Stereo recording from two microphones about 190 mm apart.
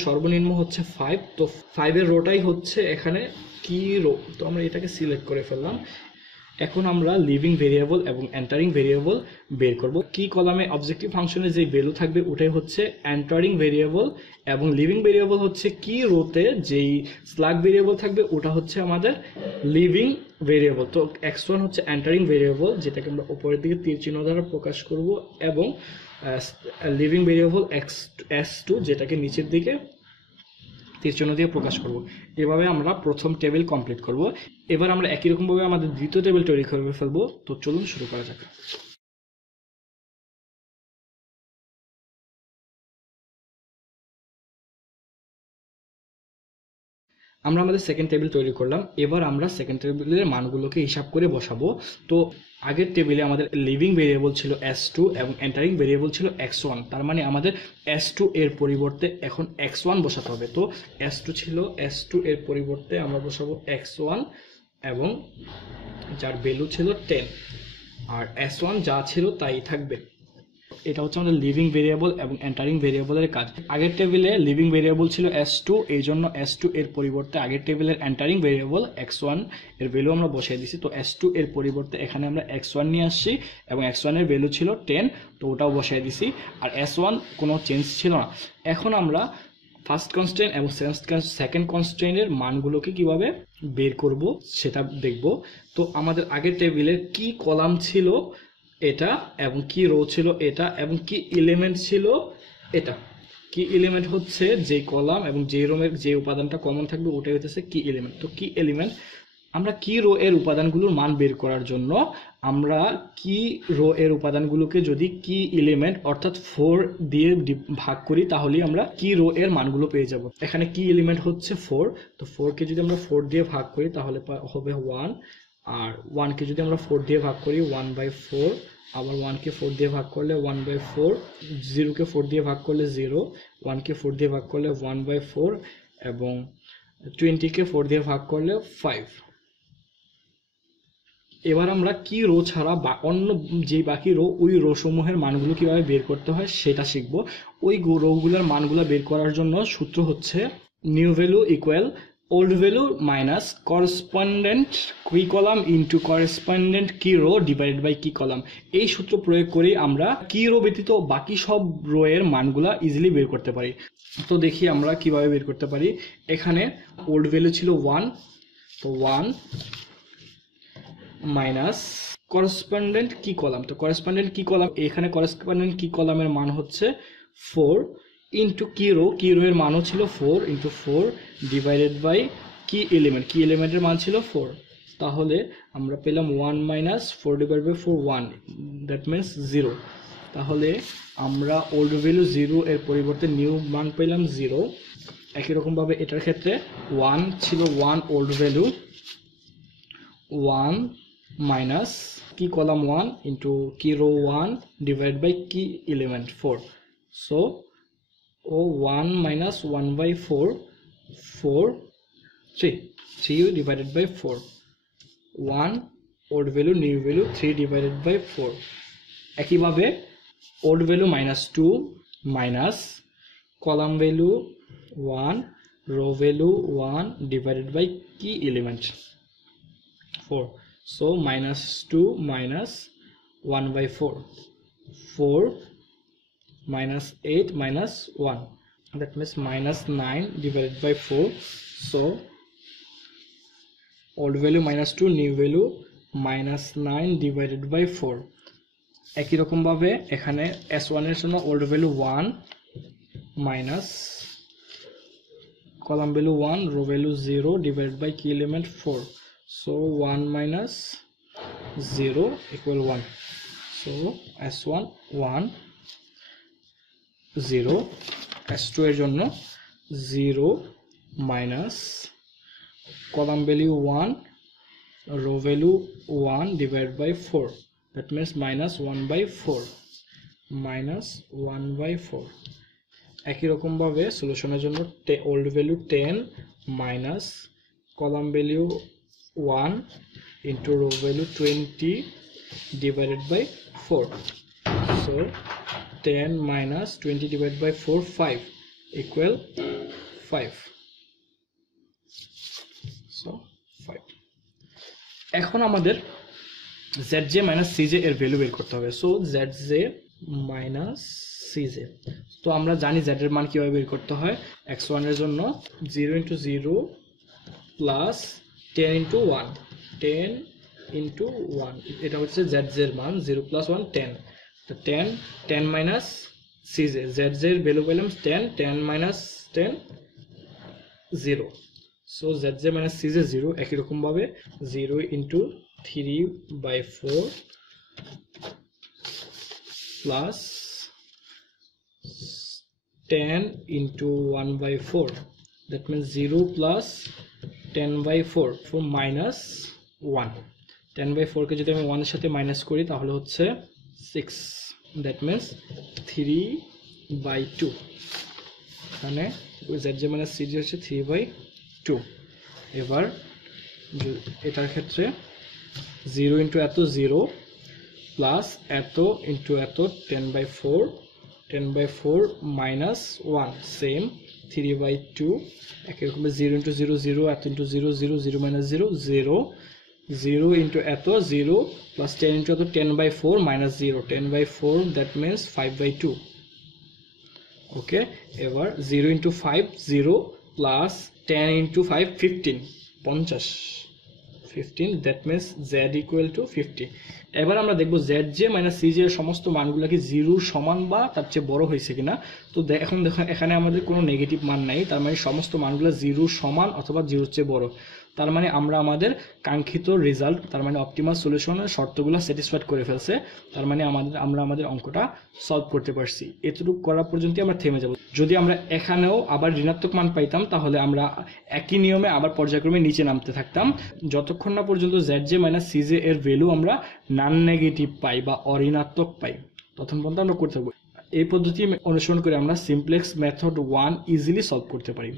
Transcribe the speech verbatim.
সর্বনিম্ন হচ্ছে ফাইভ, তো ফাইভের রোটাই হচ্ছে এখানে কি রো, তো আমরা এটাকে সিলেক্ট করে ফেললাম। এখন আমরা লিভিং ভেরিয়েবল এবং এন্টারিং ভেরিয়েবল বের করব। কি কলামে অবজেক্টিভ ফাংশনের যে ভ্যালু থাকবে ওটাই হচ্ছে এন্টারিং ভেরিয়েবল, এবং লিভিং ভেরিয়েবল হচ্ছে কি রোতে যেই স্ল্যাগ ভেরিয়েবল থাকবে ওটা হচ্ছে আমাদের লিভিং ভেরিয়েবল। তো এক্স ওয়ান হচ্ছে এন্টারিং ভেরিয়েবল, যেটাকে আমরা উপরের দিকে তীর চিহ্ন দ্বারা প্রকাশ করব, এবং living variable x S two যেটাকে নিচের দিকে তীর চিহ্ন দিয়ে প্রকাশ করব। এভাবে আমরা প্রথম টেবিল কমপ্লিট করব। এবার আমরা একই রকমভাবে আমাদের দ্বিতীয় টেবিল তৈরি করে ফেলবো। তো চলুন শুরু করা যাক। আমরা আমাদের সেকেন্ড টেবিল তৈরি করলাম। এবার আমরা সেকেন্ড টেবিলের মানগুলোকে হিসাব করে বসাবো। তো আগের টেবিলে আমাদের লিভিং ভেরিয়েবল ছিল এস টু এবং এন্টারিং ভেরিয়েবল ছিল এক্স ওয়ান, তার মানে আমাদের এস টু এর পরিবর্তে এখন এক্স ওয়ান বসাতে হবে। তো এস টু ছিল, এস টু এর পরিবর্তে আমরা বসাবো এক্স ওয়ান, এবং যার ভ্যালু ছিল টেন, আর এস ওয়ান যা ছিল তাই থাকবে। এটা হচ্ছে আমাদের লিভিং ভেরিয়েবল এবং এন্টারিং ভেরিয়েবলের কাজ। আগের টেবিলে লিভিং ভেরিয়েবল ছিল এস টু, এই জন্য এস টু এর পরিবর্তে আগের টেবিলের এন্টারিং ভেরিয়েবল এক্স ওয়ান এর ভ্যালু আমরা বসিয়ে দিচ্ছি। তো এস টু এর পরিবর্তে এখানে আমরা এক্স ওয়ান নিয়ে আসছি, এবং এক্স ওয়ান এর ভ্যালু ছিল টেন, তো ওটাও বসিয়ে দিছি। আর এস ওয়ান কোনো চেঞ্জ ছিল না। এখন আমরা ফার্স্ট কনস্ট্রেন্ট এবং সেকেন্ড কনস্ট্রেন্টের মানগুলোকে কিভাবে বের করব সেটা দেখব। তো আমাদের আগের টেবিলের কি কলাম ছিল এটা, এবং কি রো ছিল এটা, এবং কি এলিমেন্ট ছিল এটা। কি এলিমেন্ট হচ্ছে যে কলাম এবং যে রোমের যে উপাদানটা কমন থাকবে ওটাই হচ্ছে কি এলিমেন্ট। তো কি এলিমেন্ট, আমরা কি রো এর উপাদানগুলোর মান বের করার জন্য আমরা কি রো এর উপাদানগুলোকে যদি কি এলিমেন্ট অর্থাৎ ফোর দিয়ে ভাগ করি তাহলেই আমরা কি রো এর মানগুলো পেয়ে যাব। এখানে কি এলিমেন্ট হচ্ছে ফোর, তো ফোর কে যদি আমরা ফোর দিয়ে ভাগ করি তাহলে হবে ওয়ান, আর ওয়ানকে যদি আমরা ফোর দিয়ে ভাগ করি ওয়ান বাই ফোর, আবার ওয়ানকে ফোর দিয়ে ভাগ করলে ওয়ান বাই ফোর, জিরোকে ফোর দিয়ে ভাগ করলে জিরো, ওয়ানকে ফোর দিয়ে ভাগ করলে ওয়ান বাই ফোর, এবং টোয়েন্টিকে ফোর দিয়ে ভাগ করলে ফাইভ। এবার আমরা কি রো ছাড়া বা অন্য যে বাকি রো ওই রো সমূহের মানগুলো কিভাবে বের করতে হয় সেটা শিখবো। ওই রোগুলোর মানগুলো বের করার জন্য সূত্র হচ্ছে new value equal old value minus correspondent key column into correspondent key row divided by key column। এই সূত্র প্রয়োগ করে আমরা কি রো ব্যতীত বাকি সব রো এর মানগুলা ইজিলি বের করতে পারি। তো দেখি আমরা কিভাবে বের করতে পারি। এখানে old value ছিল ওয়ান, তো one minus correspondent key column, তো correspondent key column এখানে correspondent key column এর মান হচ্ছে ফোর ইন্টু কি রো, কি রো এর মানও ছিল four into four divided by কি এলিমেন্ট, কি এলিমেন্টের মান ছিল ফোর। তাহলে আমরা পেলাম one minus four divide by four one, that means zero. তাহলে আমরা ওল্ড ভ্যালু জিরো এর পরিবর্তে নিউ মান পেলাম জিরো। একই রকমভাবে এটার ক্ষেত্রে ওয়ান ছিল one old value, one minus কি কলাম ওয়ান ইন্টু কি রো ওয়ান ডিভাইড বাই কি element four. So O one minus one by four, four three, three divided by four, one old value new value three divided by four. একইভাবে old value minus two minus column value one rho value one divided by কি element four. So minus two minus one by four, four minus eight minus one, that means minus nine divided by four. So old value minus two, new value minus nine divided by four. একই রকম ভাবে এখানে S one এর জন্য old value one minus column value one, row value zero divided by key element four. So one minus zero equal one. So S one one, zero. S two এর জন্য zero minus column value one, row value one divided by four. That means minus one by four. Minus one by four. একই রকম ভাবে সলিউশনের জন্য old value ten minus column value one into row value twenty divided by four. So ten minus twenty divided by four, five equal five. So five. এখন আমাদের zj minus cj এর value বের করতে হবে। সো zj minus cj, তো আমরা জানি z এর মান কিভাবে বের করতে হয়। x one এর জন্য zero into zero plus ten into one, ten into one, এটা হচ্ছে zj এর মান, zero plus one, ten. তো ten, ten minus cj, zj এর ভ্যালু পেলাম ten, ten minus ten, zero. So zj minus cj zero. একই রকম ভাবে zero into three by four plus ten into one by four, that means zero plus ten by four, for minus one. ten by four কে যদি আমি one এর সাথে minus করি তাহলে হচ্ছে six, that means three by two. এখানে zj minus cj হচ্ছে three by two. এবার এটার ক্ষেত্রে zero into এত zero plus এত into এত ten by four, ten by four minus one, same three by two. একই রকম zero into zero zero, এত into zero zero, zero minus zero zero, zero into এত zero plus ten into এত ten by four minus zero, ten by four, that means five by two. Okay, এবার zero into five zero plus ten into five fifteen, পঞ্চাশ, fifteen, that means z equal to fifty. এবার আমরা দেখব zj minus cj এর সমস্ত মানগুলো কি zero সমান বা তার চেয়ে বড় হয়েছে কিনা। তো এখন দেখো এখানে আমাদের কোনো নেগেটিভ মান নাই, তার মানে সমস্ত মানগুলো zero সমান অথবা zero এর চেয়ে বড়। তার মানে আমরা আমাদের কাঙ্ক্ষিত রেজাল্ট, তার মানে অপটিমাল সলিউশনের শর্তগুলো স্যাটিসফাইড করে ফেলছে। তার মানে আমাদের আমরা আমাদের অঙ্কটা সলভ করতে পারছি। এতটুকু করা পর্যন্তই আমরা থেমে যাব। যদি আমরা এখানেও আবার ঋণাত্মক মান পাইতাম তাহলে আমরা একই নিয়মে আবার পর্যায়ক্রমে নিচে নামতে থাকতাম, যতক্ষণ না পর্যন্ত zj minus cj এর ভ্যালু আমরা নন নেগেটিভ পাই বা অঋণাত্মক পাই, তখন পর্যন্ত আমরা করতে থাকবো। এই পদ্ধতি অনুসরণ করে আমরা simplex method one easily solve করতে পারি।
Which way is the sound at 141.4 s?
50° right (ahead or behind).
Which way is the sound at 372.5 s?
55° right (ahead or behind).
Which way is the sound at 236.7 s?
45° right (ahead or behind).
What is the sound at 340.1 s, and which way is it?
Speech, 45° right (ahead or behind).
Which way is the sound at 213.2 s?
50° right (ahead or behind).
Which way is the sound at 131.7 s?
40° right (ahead or behind).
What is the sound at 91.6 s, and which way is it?
A man's voice, 40° right (ahead or behind).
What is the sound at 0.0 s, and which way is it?
A man's voice, 50° right (ahead or behind).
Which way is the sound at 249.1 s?
55° right (ahead or behind).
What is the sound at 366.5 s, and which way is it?
Speech, 55° right (ahead or behind).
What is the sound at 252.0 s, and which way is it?
Speech, 55° right (ahead or behind).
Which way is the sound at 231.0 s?
45° right (ahead or behind).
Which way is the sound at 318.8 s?
55° right (ahead or behind).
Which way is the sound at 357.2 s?
50° right (ahead or behind).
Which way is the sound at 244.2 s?
50° right (ahead or behind).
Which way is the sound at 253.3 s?
55° right (ahead or behind).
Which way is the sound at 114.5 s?
45° right (ahead or behind).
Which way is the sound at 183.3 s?
45° right (ahead or behind).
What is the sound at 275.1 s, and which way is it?
Speech, 45° right (ahead or behind).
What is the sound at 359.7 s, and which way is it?
Speech, 50° right (ahead or behind).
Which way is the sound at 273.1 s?
50° right (ahead or behind).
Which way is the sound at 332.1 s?
50° right (ahead or behind).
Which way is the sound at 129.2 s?
45° right (ahead or behind).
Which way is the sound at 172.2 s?
40° right (ahead or behind).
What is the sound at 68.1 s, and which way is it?
Speech, 50° right (ahead or behind).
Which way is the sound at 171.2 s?
55° right (ahead or behind).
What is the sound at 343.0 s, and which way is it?
Speech, 50° right (ahead or behind).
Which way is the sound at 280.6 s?
50° right (ahead or behind).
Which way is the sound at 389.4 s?
55° right (ahead or behind).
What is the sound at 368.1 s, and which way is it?
Speech, 50° right (ahead or behind).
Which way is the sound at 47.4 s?
50° right (ahead or behind).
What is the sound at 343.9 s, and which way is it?
Speech, 45° right (ahead or behind).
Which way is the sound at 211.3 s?
45° right (ahead or behind).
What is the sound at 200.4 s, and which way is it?
Speech, 50° right (ahead or behind).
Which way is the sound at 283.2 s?
55° right (ahead or behind).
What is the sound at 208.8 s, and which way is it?
Speech, 50° right (ahead or behind).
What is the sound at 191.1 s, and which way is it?
Speech, 45° right (ahead or behind).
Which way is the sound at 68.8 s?
45° right (ahead or behind).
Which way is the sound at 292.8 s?
50° right (ahead or behind).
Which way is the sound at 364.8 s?
50° right (ahead or behind).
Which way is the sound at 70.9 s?
35° right (ahead or behind).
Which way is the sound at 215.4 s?
55° right (ahead or behind).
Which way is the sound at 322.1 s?
55° right (ahead or behind).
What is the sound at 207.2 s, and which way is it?
Speech, 40° right (ahead or behind).